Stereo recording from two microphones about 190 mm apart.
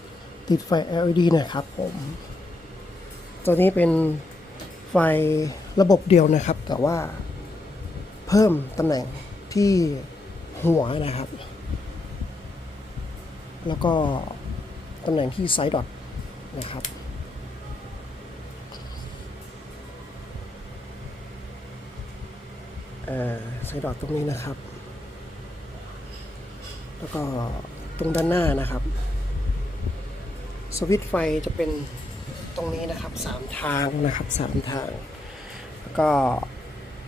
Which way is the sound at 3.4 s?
10° left (ahead or behind).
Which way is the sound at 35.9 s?
5° left (ahead or behind).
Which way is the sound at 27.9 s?
10° left (ahead or behind).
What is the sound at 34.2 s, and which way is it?
Speech, 35° left (ahead or behind).